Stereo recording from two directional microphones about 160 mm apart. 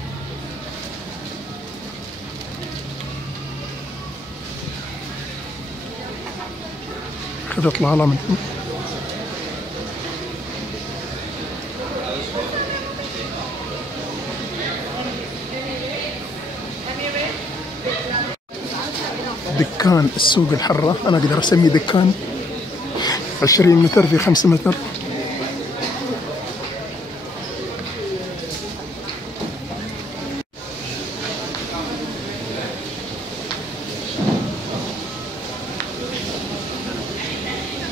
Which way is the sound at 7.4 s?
5° left (ahead or behind).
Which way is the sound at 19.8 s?
20° left (ahead or behind).